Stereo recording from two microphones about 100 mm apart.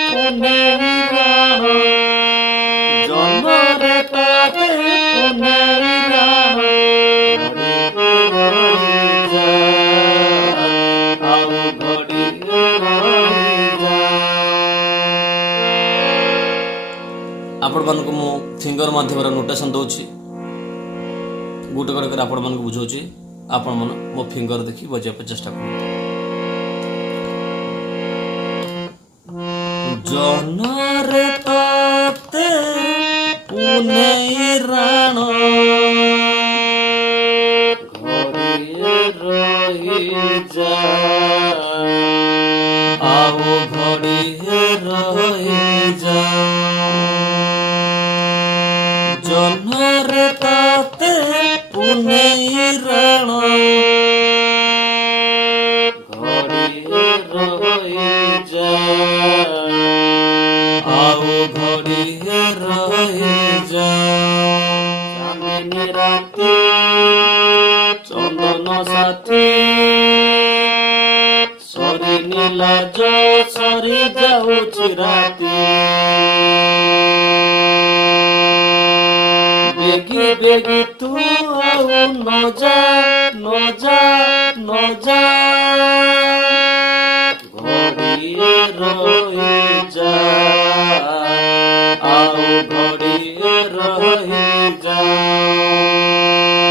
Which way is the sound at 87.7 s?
35° left (ahead or behind).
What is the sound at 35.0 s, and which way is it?
Music, 70° left (ahead or behind).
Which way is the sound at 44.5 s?
20° left (ahead or behind).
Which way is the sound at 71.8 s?
30° left (ahead or behind).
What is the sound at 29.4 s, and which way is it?
Accordion, 30° left (ahead or behind).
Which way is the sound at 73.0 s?
15° left (ahead or behind).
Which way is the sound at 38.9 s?
20° left (ahead or behind).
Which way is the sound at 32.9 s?
Centre (ahead or behind).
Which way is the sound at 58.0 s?
25° left (ahead or behind).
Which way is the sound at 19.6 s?
55° left (ahead or behind).